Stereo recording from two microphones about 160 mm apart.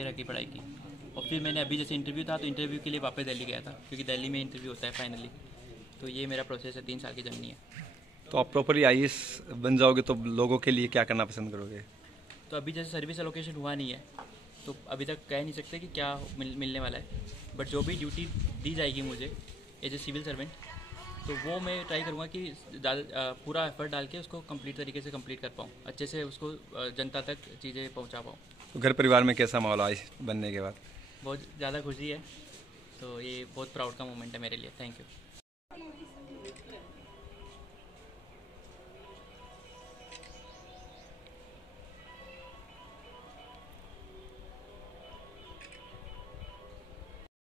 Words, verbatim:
रखी पढ़ाई की। और फिर मैंने अभी जैसे इंटरव्यू था तो इंटरव्यू के लिए वापस दिल्ली गया था, क्योंकि दिल्ली में इंटरव्यू होता है फाइनली। तो ये मेरा प्रोसेस है, तीन साल की जर्नी है। तो आप प्रॉपरली आई ए एस बन जाओगे तो लोगों के लिए क्या करना पसंद करोगे? तो अभी जैसे सर्विस एलोकेशन हुआ नहीं है तो अभी तक कह नहीं सकते कि क्या मिल, मिलने वाला है, बट जो भी ड्यूटी दी जाएगी मुझे एज ए सिविल सर्वेंट, तो वो मैं ट्राई करूँगा कि पूरा एफर्ट डाल के उसको कंप्लीट तरीके से कंप्लीट कर पाऊँ, अच्छे से उसको जनता तक चीज़ें पहुँचा पाऊँ। तो घर परिवार में कैसा माहौल आई बनने के बाद? बहुत ज़्यादा खुशी है, तो ये बहुत प्राउड का मोमेंट है मेरे लिए। Thank you.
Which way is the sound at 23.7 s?
Centre (ahead or behind).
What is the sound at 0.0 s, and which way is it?
Speech, 45° left (ahead or behind).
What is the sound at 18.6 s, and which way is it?
Speech, 35° left (ahead or behind).